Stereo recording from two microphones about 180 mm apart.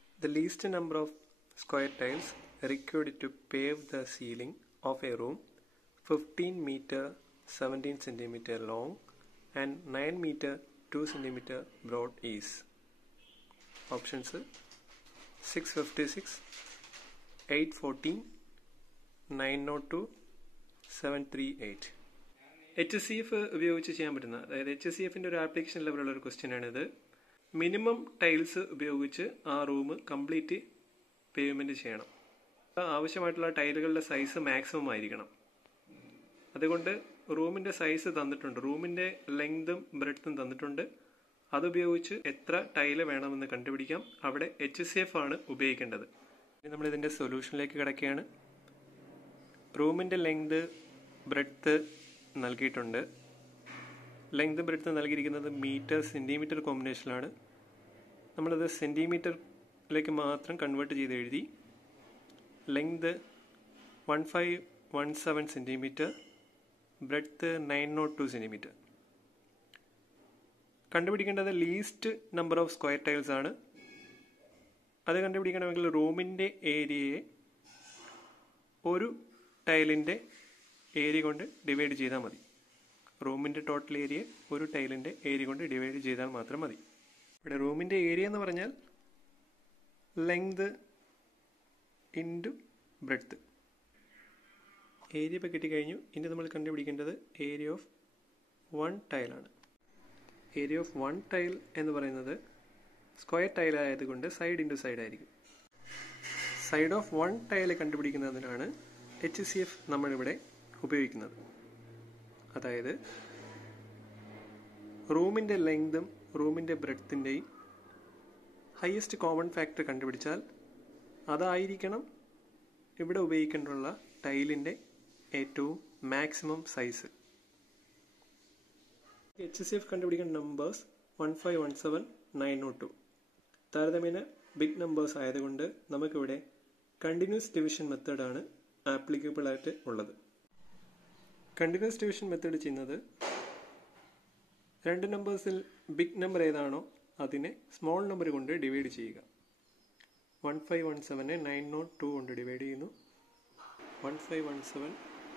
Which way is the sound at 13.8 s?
5° left (ahead or behind).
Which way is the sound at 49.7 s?
5° left (ahead or behind).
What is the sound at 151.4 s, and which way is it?
Speech, 20° left (ahead or behind).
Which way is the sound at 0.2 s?
10° left (ahead or behind).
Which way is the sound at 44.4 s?
5° left (ahead or behind).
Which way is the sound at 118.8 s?
5° left (ahead or behind).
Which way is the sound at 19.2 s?
10° left (ahead or behind).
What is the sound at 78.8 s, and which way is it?
Speech, 5° left (ahead or behind).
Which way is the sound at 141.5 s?
Centre (ahead or behind).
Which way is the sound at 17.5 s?
10° left (ahead or behind).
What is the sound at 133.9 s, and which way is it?
Speech, 10° left (ahead or behind).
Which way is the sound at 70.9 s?
5° left (ahead or behind).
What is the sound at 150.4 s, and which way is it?
Speech, 50° left (ahead or behind).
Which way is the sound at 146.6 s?
35° left (ahead or behind).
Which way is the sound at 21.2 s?
10° left (ahead or behind).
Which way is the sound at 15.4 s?
10° left (ahead or behind).